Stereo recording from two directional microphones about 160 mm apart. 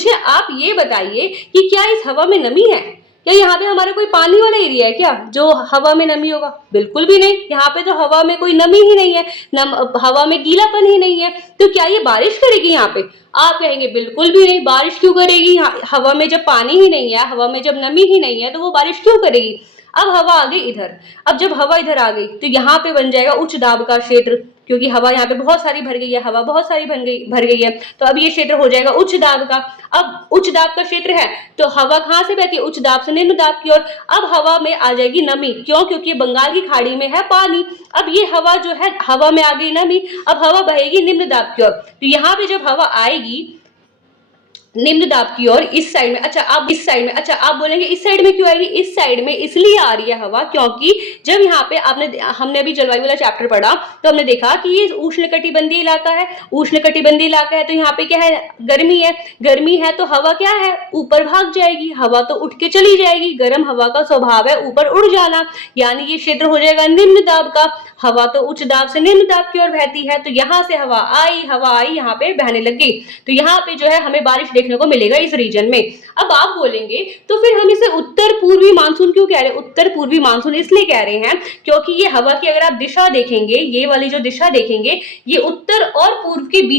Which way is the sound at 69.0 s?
45° left (ahead or behind).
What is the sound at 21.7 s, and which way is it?
A woman's voice, 30° left (ahead or behind).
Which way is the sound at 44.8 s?
40° left (ahead or behind).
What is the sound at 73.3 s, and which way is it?
A woman's voice, 45° left (ahead or behind).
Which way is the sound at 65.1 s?
40° left (ahead or behind).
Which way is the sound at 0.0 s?
30° left (ahead or behind).